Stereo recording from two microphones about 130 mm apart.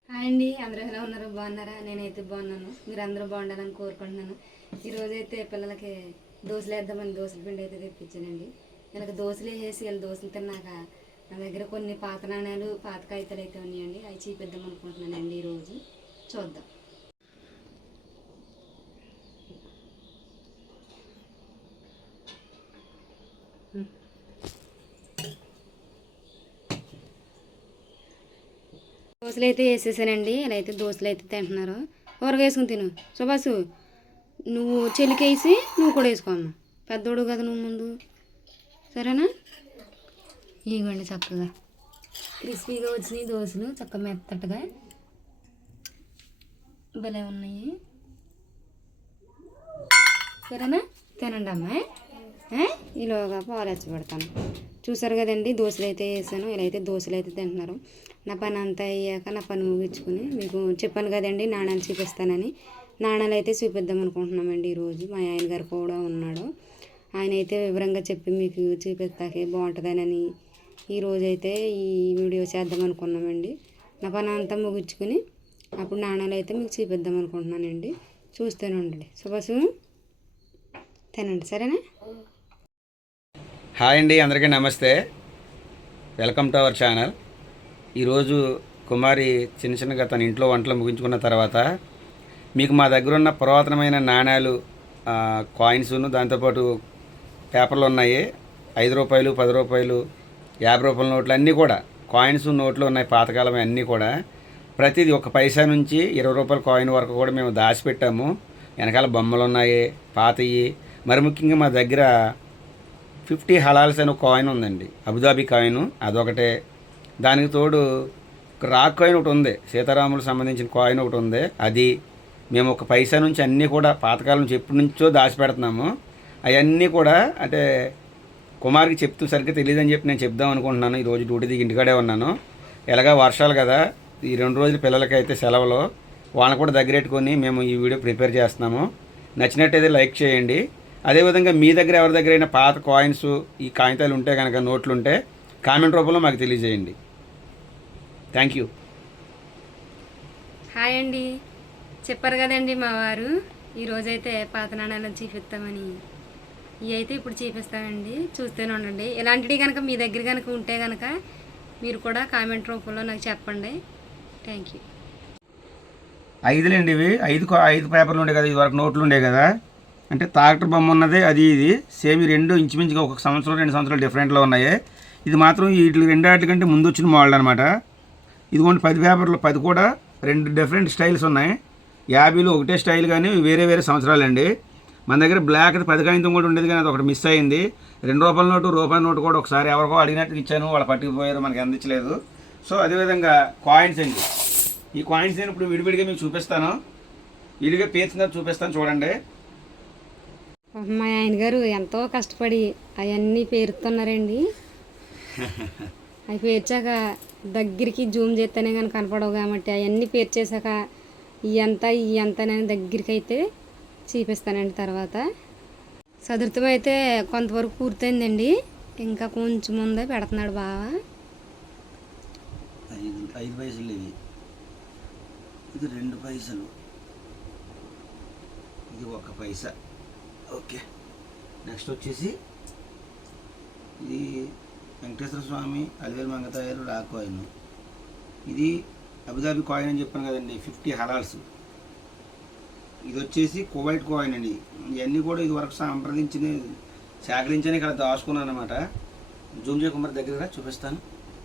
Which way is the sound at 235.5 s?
Centre (ahead or behind).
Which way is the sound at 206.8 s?
15° right (ahead or behind).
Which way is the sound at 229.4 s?
Centre (ahead or behind).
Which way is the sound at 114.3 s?
10° left (ahead or behind).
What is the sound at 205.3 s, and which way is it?
A man's voice, 5° left (ahead or behind).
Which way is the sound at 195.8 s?
5° right (ahead or behind).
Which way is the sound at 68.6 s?
5° left (ahead or behind).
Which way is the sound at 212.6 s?
15° right (ahead or behind).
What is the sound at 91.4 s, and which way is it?
Speech, 10° left (ahead or behind).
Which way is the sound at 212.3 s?
35° right (ahead or behind).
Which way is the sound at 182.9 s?
5° left (ahead or behind).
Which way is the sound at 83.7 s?
Centre (ahead or behind).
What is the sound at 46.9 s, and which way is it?
Speech, 10° left (ahead or behind).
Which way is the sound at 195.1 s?
10° left (ahead or behind).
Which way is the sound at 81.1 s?
Centre (ahead or behind).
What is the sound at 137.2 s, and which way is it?
Speech, 10° left (ahead or behind).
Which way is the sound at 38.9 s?
5° left (ahead or behind).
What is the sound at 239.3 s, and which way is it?
Speech, centre (ahead or behind).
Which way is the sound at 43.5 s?
15° left (ahead or behind).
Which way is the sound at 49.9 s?
Centre (ahead or behind).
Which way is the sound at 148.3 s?
10° left (ahead or behind).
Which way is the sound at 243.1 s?
Centre (ahead or behind).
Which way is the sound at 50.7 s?
20° right (ahead or behind).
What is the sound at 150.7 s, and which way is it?
A woman's voice, 15° right (ahead or behind).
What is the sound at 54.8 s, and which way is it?
Speech, 5° left (ahead or behind).